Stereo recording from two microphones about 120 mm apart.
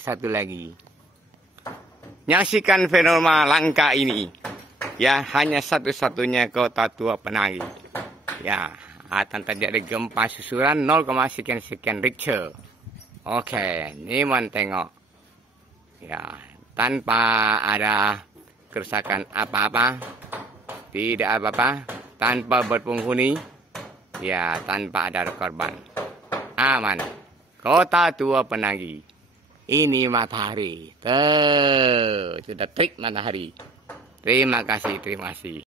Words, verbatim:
Satu lagi. Menyaksikan fenomena langka ini. Ya, hanya satu-satunya kota tua Penari. Ya, akan terjadi gempa susulan nol koma sekian-sekian Richter. Oke, ini mau tengok. Ya, tanpa ada kerusakan apa-apa. Tidak apa-apa. Tanpa berpenghuni. Ya, tanpa ada korban. Aman. Kota tua Penari. Ini matahari. Tuh, sudah trik matahari. Terima kasih, terima kasih.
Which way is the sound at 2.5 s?
Centre (ahead or behind).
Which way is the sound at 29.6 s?
30° right (ahead or behind).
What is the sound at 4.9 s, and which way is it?
Speech, centre (ahead or behind).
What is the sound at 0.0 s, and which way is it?
Speech, 20° right (ahead or behind).